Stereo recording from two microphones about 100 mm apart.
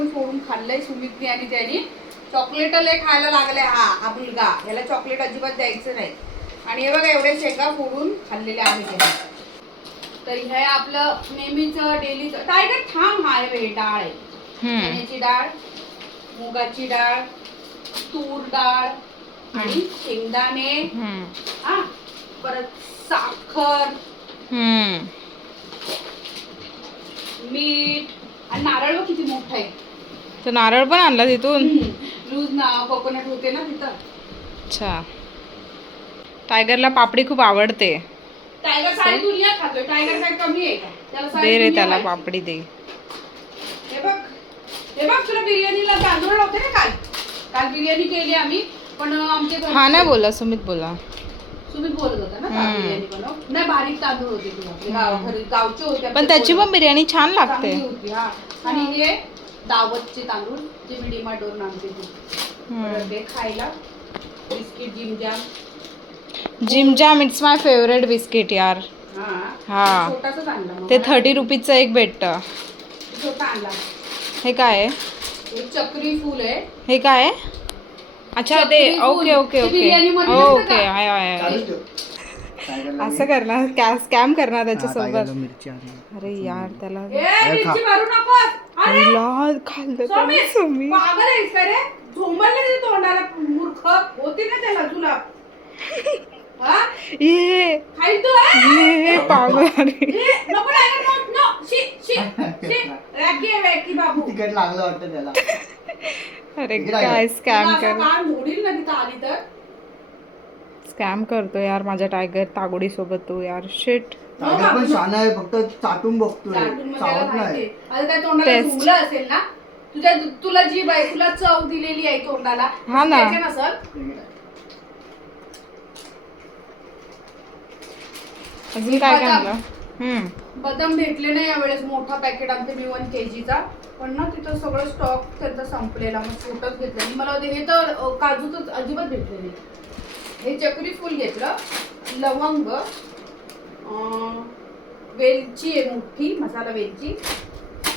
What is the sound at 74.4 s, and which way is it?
A woman's voice, 25° right (ahead or behind).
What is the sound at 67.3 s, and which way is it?
A woman's voice, 5° left (ahead or behind).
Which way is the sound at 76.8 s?
25° right (ahead or behind).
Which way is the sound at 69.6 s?
10° right (ahead or behind).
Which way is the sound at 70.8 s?
25° right (ahead or behind).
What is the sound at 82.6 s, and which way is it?
A woman's voice, 10° right (ahead or behind).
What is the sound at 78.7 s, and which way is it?
A woman's voice, 5° right (ahead or behind).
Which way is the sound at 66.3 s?
30° right (ahead or behind).